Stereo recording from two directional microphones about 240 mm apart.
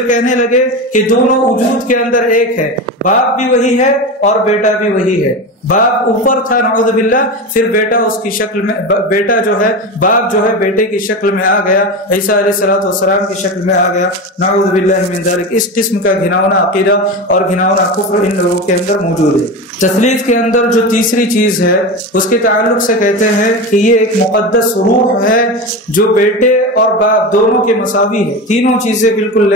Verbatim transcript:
कहने लगे कि दोनों वजूद के अंदर एक है, बाप भी वही है और बेटा भी वही है। बाप ऊपर था नऊज़ बिल्लाह, फिर बेटा उसकी शक्ल में, बेटा जो है बाप जो है बेटे की शक्ल में आ गया, ईसा अलैहिस्सलातु वस्सलाम की शक्ल में आ गया, नऊज़ बिल्लाह मिन ज़ालिक। इस किस्म का घिनौना अकीदा और घिनौना कुफ्र इन लोगों के अंदर मौजूद है। तस्लीफ के अंदर जो तीसरी चीज है उसके ताल्लुक से कहते हैं कि ये एक मुक़द्दस रूह है जो बेटे और बाप दोनों के मसावी है, तीनों चीजें बिल्कुल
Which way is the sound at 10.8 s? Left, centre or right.
Left.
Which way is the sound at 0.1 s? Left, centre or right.
Left.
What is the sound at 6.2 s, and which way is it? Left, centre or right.
A man's voice, left.